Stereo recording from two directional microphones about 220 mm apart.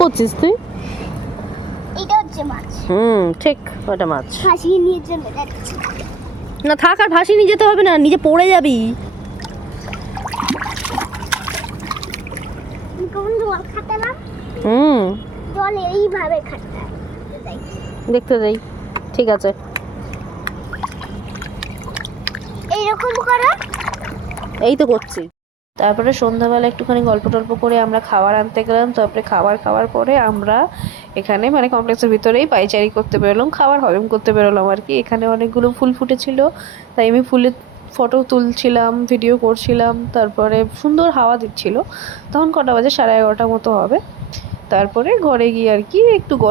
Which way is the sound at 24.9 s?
10° left (ahead or behind).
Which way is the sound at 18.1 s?
20° left (ahead or behind).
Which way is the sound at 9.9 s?
5° right (ahead or behind).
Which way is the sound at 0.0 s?
25° left (ahead or behind).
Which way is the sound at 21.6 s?
5° right (ahead or behind).